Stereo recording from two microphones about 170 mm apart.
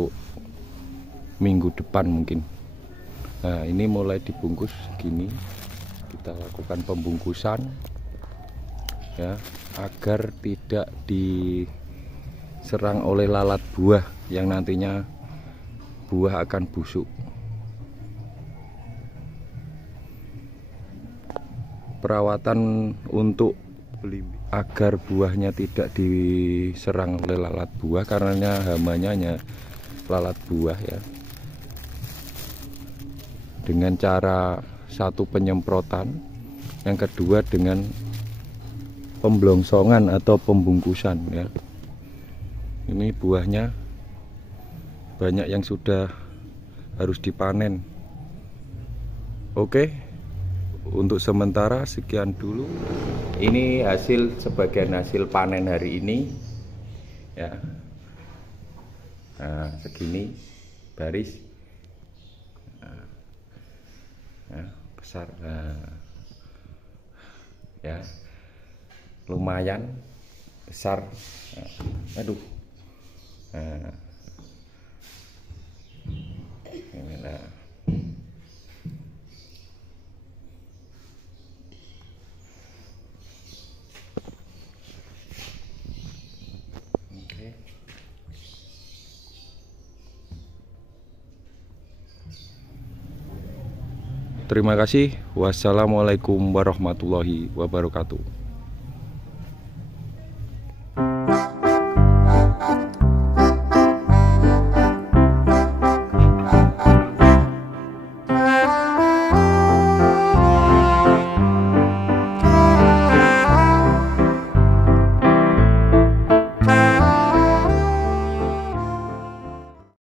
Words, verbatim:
minggu depan mungkin. Nah, ini mulai dibungkus gini, kita lakukan pembungkusan ya, agar tidak diserang oleh lalat buah yang nantinya buah akan busuk. Perawatan untuk belimbing agar buahnya tidak diserang oleh lalat buah, karena hamanya hanya lalat buah ya. Dengan cara satu penyemprotan, yang kedua dengan pemblongsongan atau pembungkusan ya. Ini buahnya banyak yang sudah harus dipanen. Oke, untuk sementara sekian dulu. Ini hasil sebagian hasil panen hari ini ya. Nah, segini baris. Ya, besar nah, ya lumayan besar. Nah, aduh nah, ini nah. Oke. Terima kasih. Wassalamualaikum warahmatullahi wabarakatuh.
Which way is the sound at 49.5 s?
10° left (ahead or behind).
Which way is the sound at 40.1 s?
15° left (ahead or behind).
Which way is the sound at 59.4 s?
15° left (ahead or behind).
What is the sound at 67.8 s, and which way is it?
Speech, 5° left (ahead or behind).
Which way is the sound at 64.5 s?
5° left (ahead or behind).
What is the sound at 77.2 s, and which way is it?
Speech, 5° left (ahead or behind).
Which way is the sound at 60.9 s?
10° left (ahead or behind).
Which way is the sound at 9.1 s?
5° left (ahead or behind).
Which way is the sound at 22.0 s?
5° left (ahead or behind).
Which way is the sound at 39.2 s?
15° left (ahead or behind).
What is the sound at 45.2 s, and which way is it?
Speech, 5° left (ahead or behind).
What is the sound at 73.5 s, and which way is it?
Speech, 5° left (ahead or behind).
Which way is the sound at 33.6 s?
5° left (ahead or behind).